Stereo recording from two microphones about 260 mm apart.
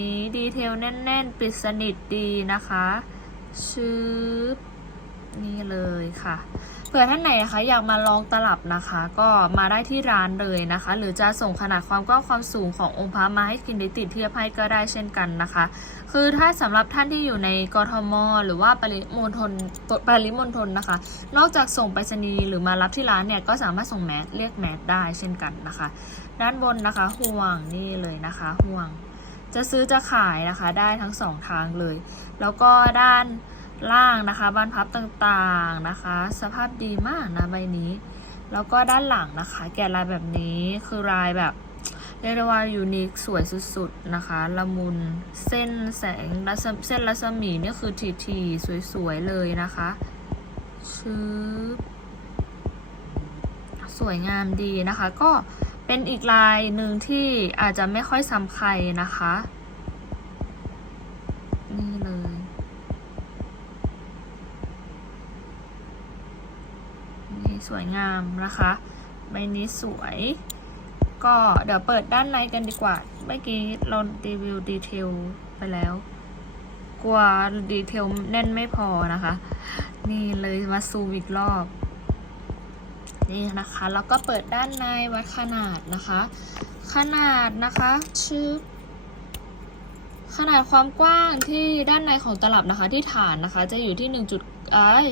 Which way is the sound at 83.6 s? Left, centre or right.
Centre.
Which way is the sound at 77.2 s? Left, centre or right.
Centre.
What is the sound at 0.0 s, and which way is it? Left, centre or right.
A woman's voice, centre.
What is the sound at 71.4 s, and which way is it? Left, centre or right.
A child's voice, centre.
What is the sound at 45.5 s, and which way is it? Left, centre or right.
A woman's voice, right.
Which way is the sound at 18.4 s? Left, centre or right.
Centre.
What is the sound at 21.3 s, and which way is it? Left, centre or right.
A woman's voice, centre.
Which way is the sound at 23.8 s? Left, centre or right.
Centre.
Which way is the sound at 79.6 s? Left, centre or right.
Centre.